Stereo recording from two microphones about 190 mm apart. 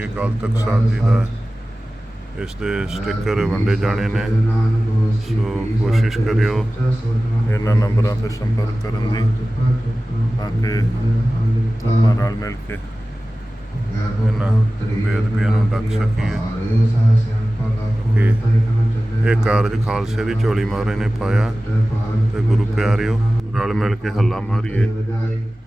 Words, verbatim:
ਅਕਾਲ ਤਖਤ ਸਾਹਿਬ ਜੀ ਦਾ ਇਸ ਦੇ ਸਟicker ਵੰਡੇ ਜਾਣੇ ਨੇ, ਸੋ ਕੋਸ਼ਿਸ਼ ਕਰਿਓ ਇਹਨਾਂ ਨੰਬਰਾਂ 'ਤੇ ਸੰਪਰਕ ਕਰਨ ਦੀ ਤਾਂ ਕਿ ਆਪਾਂ ਰਲ ਮਿਲ ਕੇ ਇਹਨਾਂ ਬੇਅਦਬੀਆਂ ਨੂੰ ਡੱਕ ਸਕੀਏ। ਇਹ ਕਾਰਜ ਖਾਲਸੇ ਦੀ ਝੋਲੀ ਮਹਾਰਾਜ ਨੇ ਪਾਇਆ ਤੇ ਗੁਰੂ ਪਿਆਰਿਓ ਰਲ ਮਿਲ ਕੇ ਹੱਲਾ ਮਾਰੀਏ।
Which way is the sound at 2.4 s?
5° right (ahead or behind).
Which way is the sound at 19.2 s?
5° right (ahead or behind).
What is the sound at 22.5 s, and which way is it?
A man's voice, centre (ahead or behind).